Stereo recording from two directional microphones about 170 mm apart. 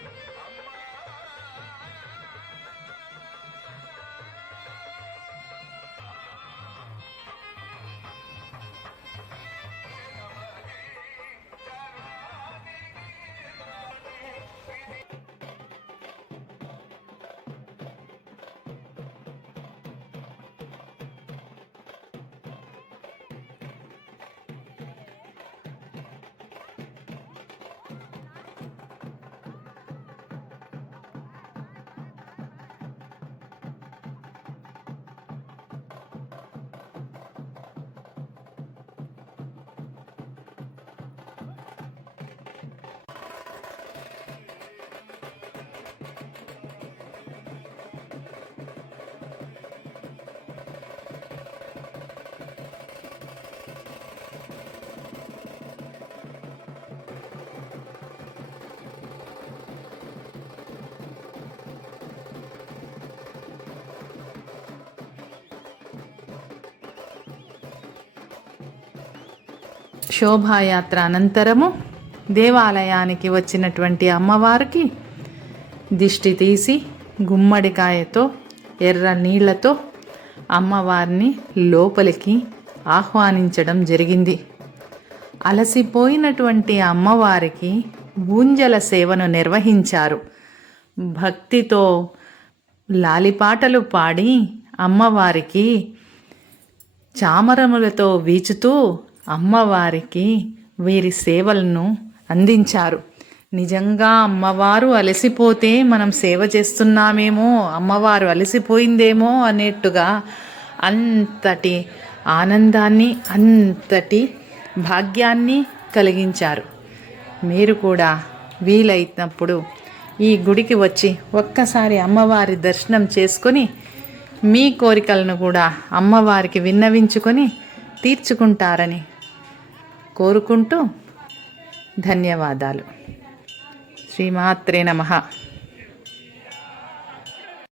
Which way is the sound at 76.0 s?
25° right (ahead or behind).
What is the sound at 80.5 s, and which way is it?
A woman's voice, 10° right (ahead or behind).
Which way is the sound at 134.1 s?
15° right (ahead or behind).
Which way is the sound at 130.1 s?
20° right (ahead or behind).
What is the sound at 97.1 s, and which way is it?
Speech, 20° right (ahead or behind).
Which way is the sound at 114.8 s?
10° right (ahead or behind).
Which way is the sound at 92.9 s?
20° right (ahead or behind).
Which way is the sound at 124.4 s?
Centre (ahead or behind).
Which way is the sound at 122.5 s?
10° right (ahead or behind).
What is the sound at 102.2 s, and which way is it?
A woman's voice, 15° right (ahead or behind).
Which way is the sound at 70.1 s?
25° right (ahead or behind).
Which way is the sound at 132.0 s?
20° right (ahead or behind).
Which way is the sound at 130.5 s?
10° right (ahead or behind).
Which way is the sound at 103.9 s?
5° right (ahead or behind).